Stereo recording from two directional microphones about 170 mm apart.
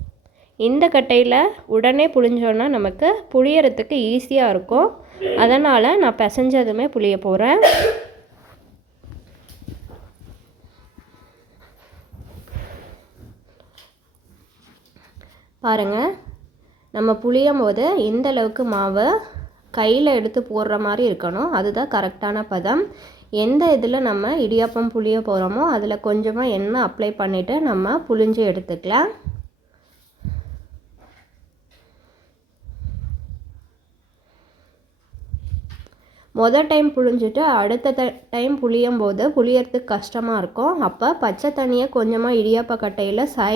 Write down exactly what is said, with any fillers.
இந்த கட்டையில் உடனே புழிஞ்சோன்னா நமக்கு புழியறதுக்கு ஈஸியாக இருக்கும். அதனால் நான் பிசைஞ்சதுமே புழிய போகிறேன். பாருங்கள், நம்ம புழியும் போது இந்த அளவுக்கு மாவு கையில் எடுத்து போடுற மாதிரி இருக்கணும். அதுதான் கரெக்டான பதம். எந்த இதில் நம்ம இடியாப்பம் புழிய போகிறோமோ அதில் கொஞ்சமாக எண்ணெய் அப்ளை பண்ணிவிட்டு நம்ம புழிஞ்சு எடுத்துக்கலாம். மொதல் டைம் புழிஞ்சிட்டு அடுத்த த டைம் புழியும் போது புழியறதுக்கு கஷ்டமாக இருக்கும். அப்போ பச்சை தண்ணியை கொஞ்சமாக இடியாப்ப கட்டையில் சாய்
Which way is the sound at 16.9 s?
25° right (ahead or behind).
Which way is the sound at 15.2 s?
25° right (ahead or behind).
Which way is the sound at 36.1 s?
25° right (ahead or behind).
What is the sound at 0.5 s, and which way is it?
A woman's voice, 40° right (ahead or behind).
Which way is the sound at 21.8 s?
25° right (ahead or behind).